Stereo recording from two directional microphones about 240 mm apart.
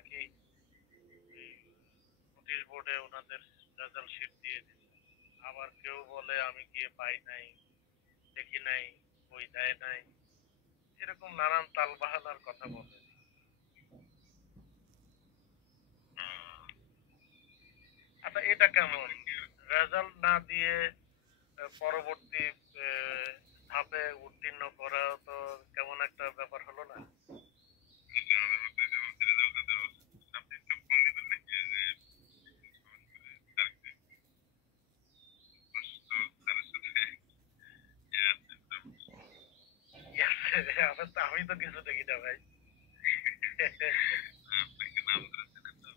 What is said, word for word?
কি নোটিশ বোর্ডে ওনাদের রেজাল্ট শিট দিয়ে দিচ্ছে। আবার কেউ বলে আমি গিয়ে পাই নাই, দেখি নাই, বই দেয় নাই, এরকম নানান তালবাহানার কথা বলে। আচ্ছা এটা কেমন রেজাল্ট না দিয়ে পরবর্তী ধাপে উত্তীর্ণ করা, তো কেমন একটা ব্যাপার হলো না? আমি তো কিছু দেখি না ভাই।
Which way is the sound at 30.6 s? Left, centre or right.
Left.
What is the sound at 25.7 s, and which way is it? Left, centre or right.
Speech, left.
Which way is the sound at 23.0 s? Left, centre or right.
Left.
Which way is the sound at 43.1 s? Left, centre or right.
Left.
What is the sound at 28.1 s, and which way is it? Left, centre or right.
Frog, left.